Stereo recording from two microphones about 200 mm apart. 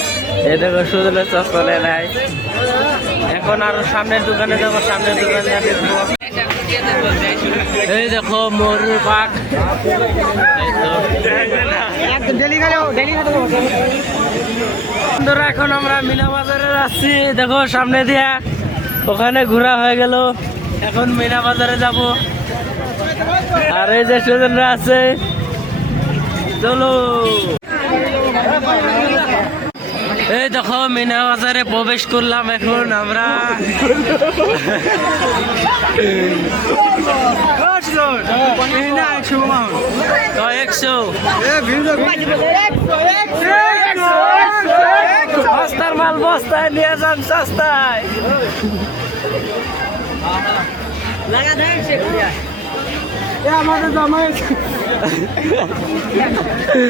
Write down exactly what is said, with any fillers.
এই দেখো সুজলের চলে নাই। এখন আরো সামনের দোকানে যাবো, সামনের দোকানে দেখবো। এই দেখো ময়ূর পাক, এখন আমরা মিনা বাজারে যাচ্ছি। দেখো সামনে দিয়া ওখানে ঘোরা হয়ে গেল, এখন মিনা বাজারে যাব। আর এই যে সুজনরা আছে, চলো। এই দেখো মিনা বাজারে প্রবেশ করলাম এখন আমরা। একশো বস্তার মাল বস্তায় নিয়ে যান সস্তায়। আমাদের জামাই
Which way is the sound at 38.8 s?
10° right (ahead or behind).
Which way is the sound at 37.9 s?
10° right (ahead or behind).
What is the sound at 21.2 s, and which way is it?
A man's voice, 5° right (ahead or behind).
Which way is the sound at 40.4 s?
5° right (ahead or behind).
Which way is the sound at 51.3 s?
45° left (ahead or behind).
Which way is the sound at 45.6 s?
10° left (ahead or behind).